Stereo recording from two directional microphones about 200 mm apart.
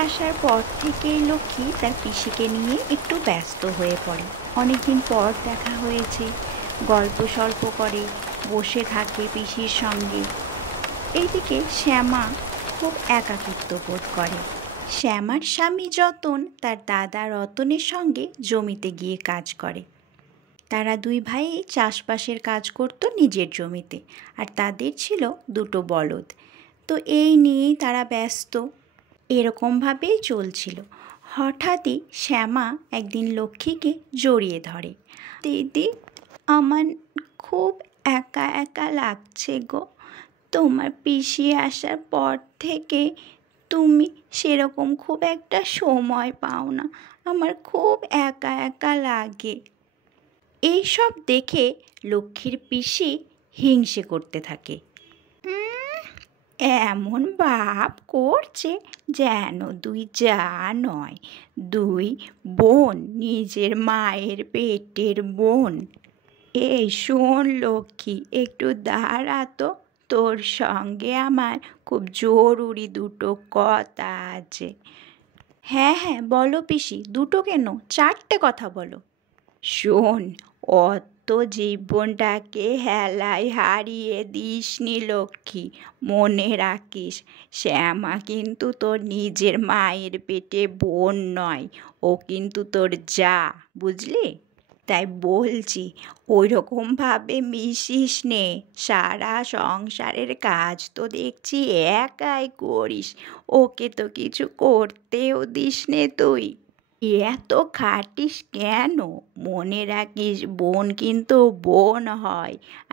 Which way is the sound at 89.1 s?
50° right (ahead or behind).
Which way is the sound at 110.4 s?
25° right (ahead or behind).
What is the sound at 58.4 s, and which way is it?
Speech, 55° right (ahead or behind).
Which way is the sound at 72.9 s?
25° right (ahead or behind).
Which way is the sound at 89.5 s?
30° right (ahead or behind).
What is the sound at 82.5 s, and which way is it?
A woman's voice, 55° right (ahead or behind).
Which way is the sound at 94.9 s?
20° right (ahead or behind).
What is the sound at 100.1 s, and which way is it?
Speech, 50° right (ahead or behind).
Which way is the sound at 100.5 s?
35° right (ahead or behind).